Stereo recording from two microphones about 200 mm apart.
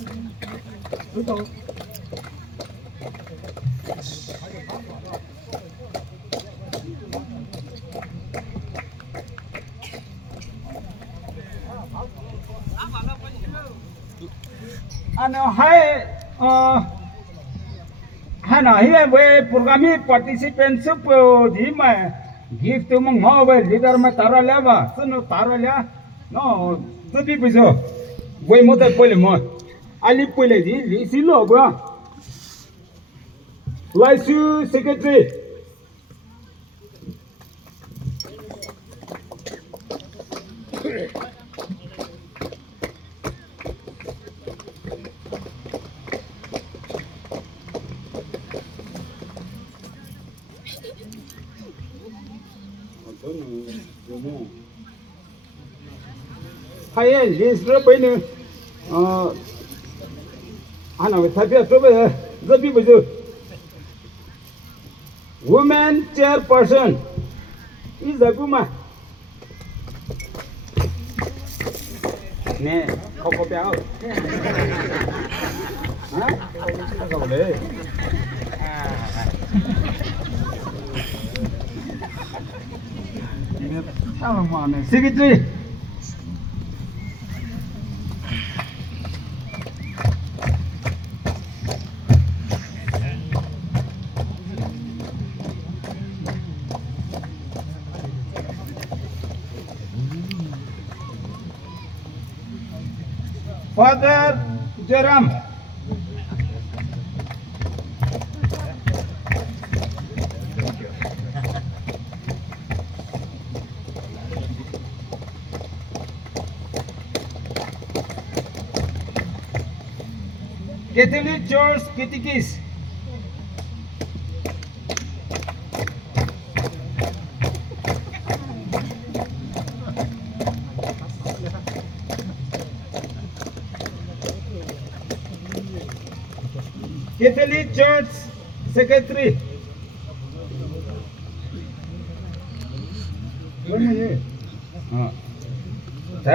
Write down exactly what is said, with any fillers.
Ito. Ano hai uh hana hi we programi participants po di ma gift mong ho we leader ma tara leva sunu tara la no to bi buzo we mo ta pole mo ali pole di li silo ba Vice Secretary Hai list ra bai ne uh ana we thabia to ba zabi buzo woman chairperson is a woman ne khoko pe ao ha khoko le ne sao mà ne secretary Father Jeram Catholic Church Kitikis Catholic Church Secretary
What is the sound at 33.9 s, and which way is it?
A man's voice, 25° right (ahead or behind).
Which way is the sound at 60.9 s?
25° right (ahead or behind).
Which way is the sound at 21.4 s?
60° left (ahead or behind).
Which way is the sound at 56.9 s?
25° right (ahead or behind).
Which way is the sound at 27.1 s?
65° left (ahead or behind).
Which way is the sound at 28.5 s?
45° right (ahead or behind).